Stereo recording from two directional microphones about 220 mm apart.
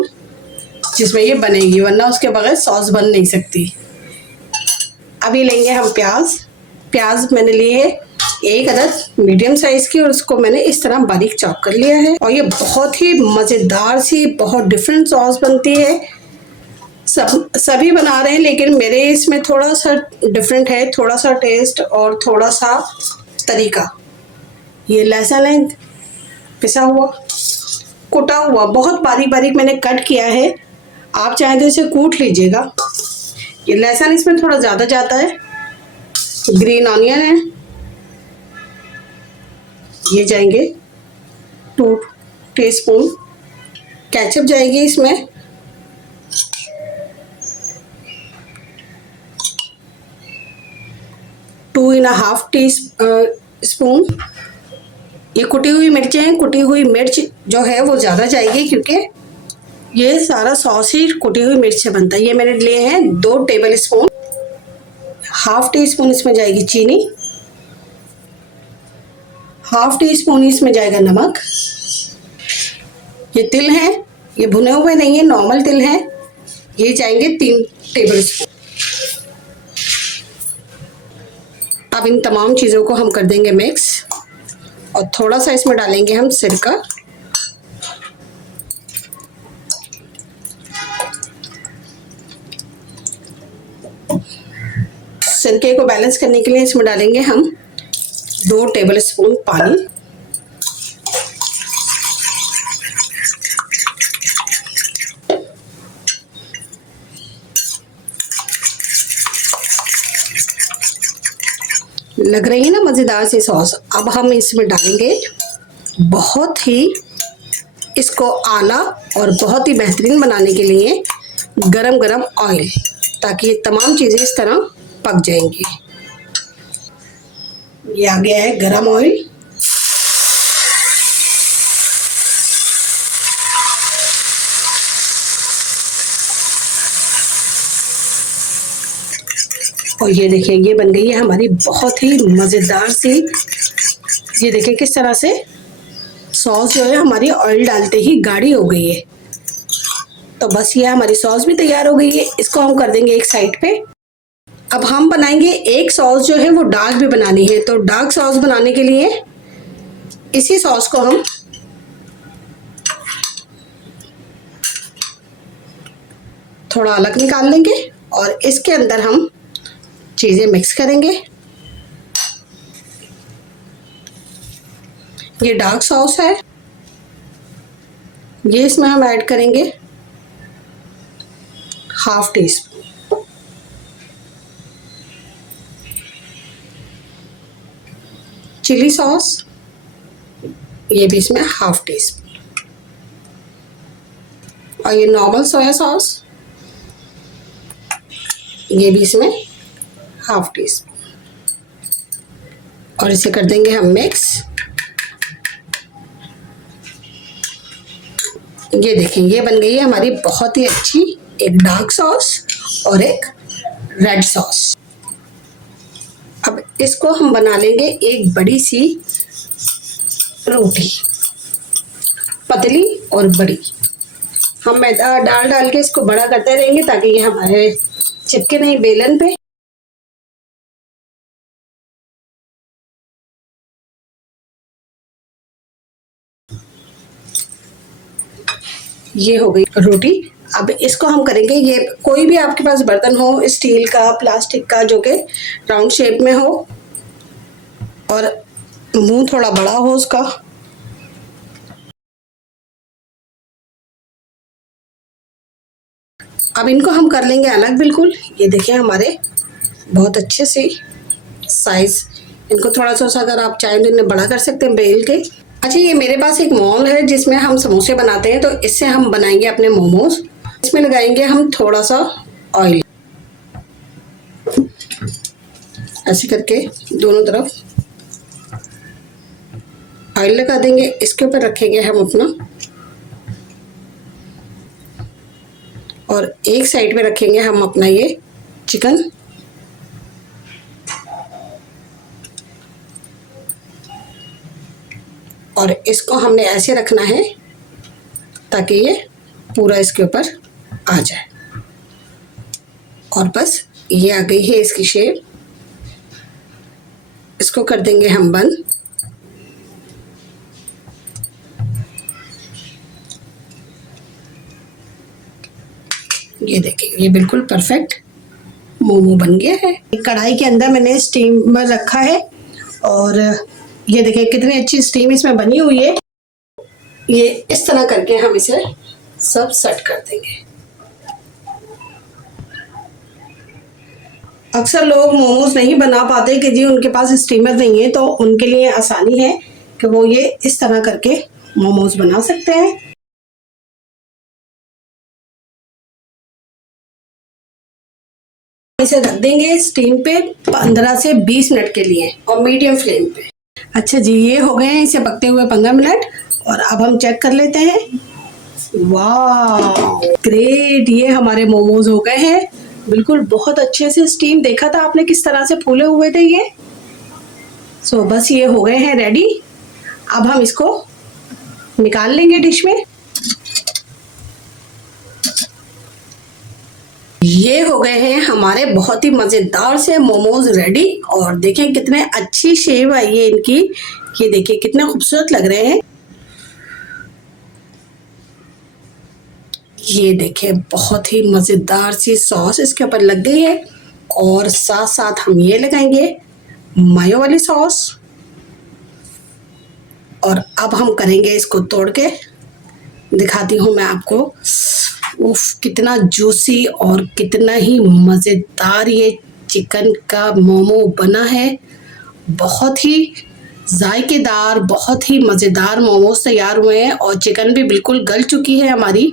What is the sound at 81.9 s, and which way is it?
Speech, 45° right (ahead or behind).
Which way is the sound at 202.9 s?
45° right (ahead or behind).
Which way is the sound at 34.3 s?
45° right (ahead or behind).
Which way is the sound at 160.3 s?
40° right (ahead or behind).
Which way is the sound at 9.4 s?
40° right (ahead or behind).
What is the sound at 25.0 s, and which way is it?
Speech, 40° right (ahead or behind).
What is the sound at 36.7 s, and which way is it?
Speech, 40° right (ahead or behind).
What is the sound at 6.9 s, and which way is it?
A woman's voice, 40° right (ahead or behind).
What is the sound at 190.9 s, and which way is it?
Speech, 45° right (ahead or behind).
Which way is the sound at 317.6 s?
40° right (ahead or behind).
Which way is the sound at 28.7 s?
45° right (ahead or behind).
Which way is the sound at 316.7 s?
45° right (ahead or behind).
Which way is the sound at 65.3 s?
45° right (ahead or behind).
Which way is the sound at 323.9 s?
45° right (ahead or behind).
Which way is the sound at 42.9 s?
20° right (ahead or behind).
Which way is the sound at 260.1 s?
55° right (ahead or behind).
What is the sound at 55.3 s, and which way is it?
Speech, 55° right (ahead or behind).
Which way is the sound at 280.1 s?
45° right (ahead or behind).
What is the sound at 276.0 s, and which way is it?
A woman's voice, 45° right (ahead or behind).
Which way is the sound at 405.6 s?
45° right (ahead or behind).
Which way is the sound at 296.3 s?
50° right (ahead or behind).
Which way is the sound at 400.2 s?
45° right (ahead or behind).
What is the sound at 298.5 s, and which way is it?
A woman's voice, 50° right (ahead or behind).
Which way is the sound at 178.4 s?
50° right (ahead or behind).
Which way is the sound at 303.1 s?
45° right (ahead or behind).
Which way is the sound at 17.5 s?
40° right (ahead or behind).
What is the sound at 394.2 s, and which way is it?
Speech, 50° right (ahead or behind).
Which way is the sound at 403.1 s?
45° right (ahead or behind).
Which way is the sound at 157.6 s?
50° right (ahead or behind).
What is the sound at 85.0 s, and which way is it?
Speech, 45° right (ahead or behind).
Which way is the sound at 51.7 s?
45° right (ahead or behind).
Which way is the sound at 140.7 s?
45° right (ahead or behind).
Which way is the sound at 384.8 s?
45° right (ahead or behind).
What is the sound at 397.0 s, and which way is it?
Speech, 50° right (ahead or behind).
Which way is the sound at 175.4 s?
45° right (ahead or behind).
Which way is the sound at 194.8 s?
45° right (ahead or behind).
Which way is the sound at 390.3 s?
45° right (ahead or behind).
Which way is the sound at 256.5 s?
50° right (ahead or behind).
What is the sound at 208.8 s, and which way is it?
Speech, 45° right (ahead or behind).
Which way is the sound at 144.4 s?
45° right (ahead or behind).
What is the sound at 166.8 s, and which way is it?
A woman's voice, 45° right (ahead or behind).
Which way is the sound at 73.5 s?
50° right (ahead or behind).